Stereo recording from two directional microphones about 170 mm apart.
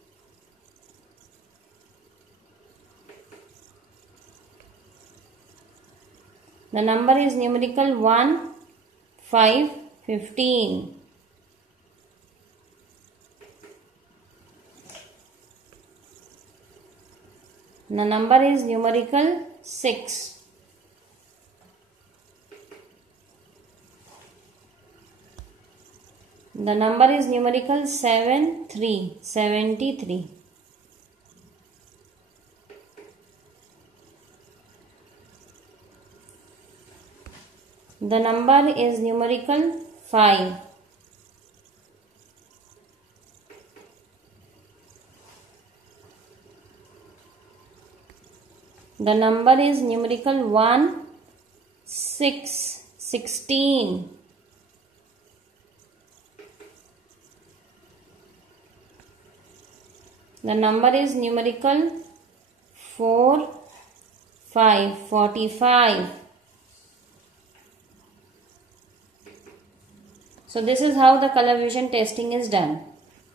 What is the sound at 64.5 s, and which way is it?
Speech, 45° right (ahead or behind).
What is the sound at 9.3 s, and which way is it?
A woman's voice, 40° right (ahead or behind).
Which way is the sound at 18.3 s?
40° right (ahead or behind).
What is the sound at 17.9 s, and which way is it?
Speech, 35° right (ahead or behind).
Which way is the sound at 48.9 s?
30° right (ahead or behind).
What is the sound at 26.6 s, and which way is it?
A woman's voice, 35° right (ahead or behind).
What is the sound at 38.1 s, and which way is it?
Speech, 35° right (ahead or behind).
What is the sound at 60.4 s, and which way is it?
A woman's voice, 35° right (ahead or behind).